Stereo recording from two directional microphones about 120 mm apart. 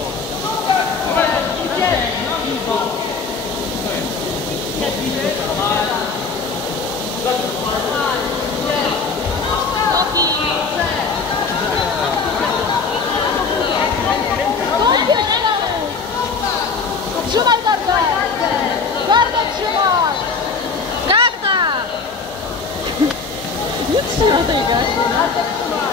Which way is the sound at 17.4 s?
35° right (ahead or behind).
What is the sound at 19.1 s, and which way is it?
Chatter, 40° right (ahead or behind).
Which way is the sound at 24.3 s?
40° right (ahead or behind).